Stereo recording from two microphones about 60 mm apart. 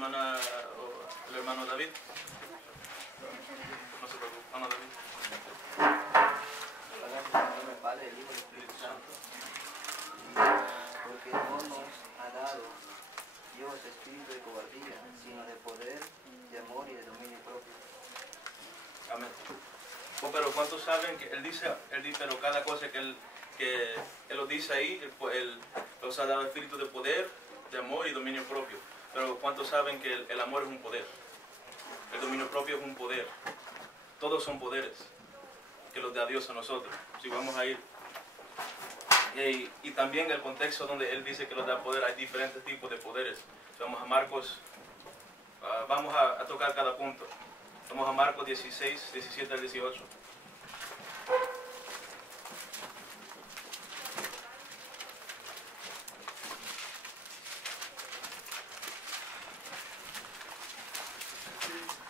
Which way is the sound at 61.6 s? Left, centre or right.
Centre.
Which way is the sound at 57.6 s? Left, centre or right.
Centre.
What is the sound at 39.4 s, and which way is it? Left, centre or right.
A man's voice, centre.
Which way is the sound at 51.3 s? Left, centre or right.
Right.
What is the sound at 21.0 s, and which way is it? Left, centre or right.
A man's voice, centre.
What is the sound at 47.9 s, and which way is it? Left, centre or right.
Speech, centre.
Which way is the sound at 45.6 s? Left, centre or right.
Centre.